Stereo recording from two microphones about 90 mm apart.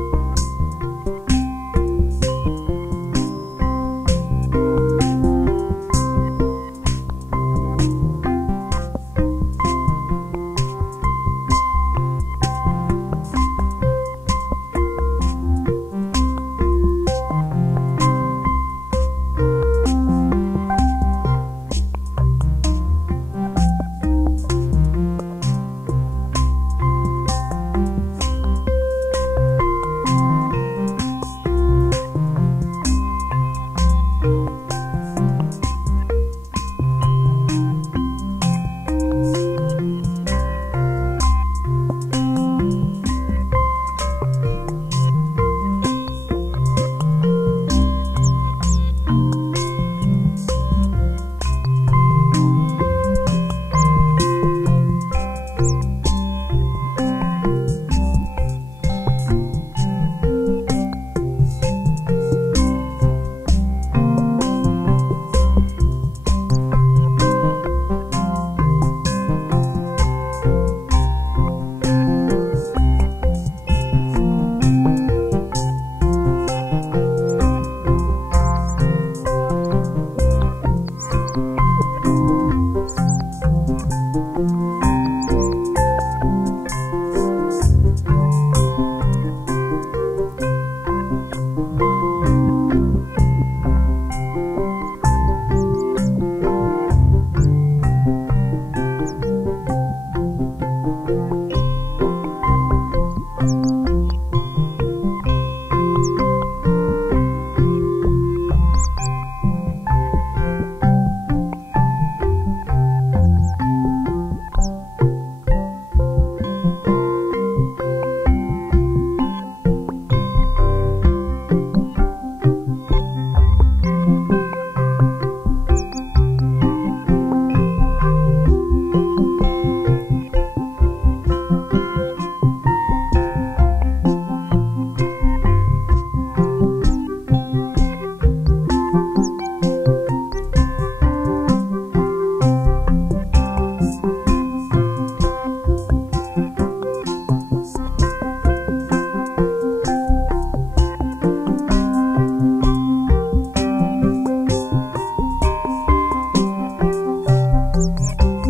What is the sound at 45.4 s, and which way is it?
Music, 30° right (ahead or behind).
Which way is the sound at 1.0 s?
30° right (ahead or behind).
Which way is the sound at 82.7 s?
20° right (ahead or behind).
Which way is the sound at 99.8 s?
35° right (ahead or behind).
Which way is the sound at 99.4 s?
20° right (ahead or behind).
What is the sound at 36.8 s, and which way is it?
Music, 25° right (ahead or behind).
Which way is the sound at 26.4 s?
25° right (ahead or behind).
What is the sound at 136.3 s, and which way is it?
Music, 35° right (ahead or behind).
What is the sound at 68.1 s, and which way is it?
Music, 30° right (ahead or behind).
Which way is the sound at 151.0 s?
35° right (ahead or behind).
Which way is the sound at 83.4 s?
30° right (ahead or behind).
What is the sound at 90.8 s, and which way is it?
Music, 30° right (ahead or behind).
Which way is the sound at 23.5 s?
30° right (ahead or behind).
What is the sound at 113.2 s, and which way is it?
Music, 30° right (ahead or behind).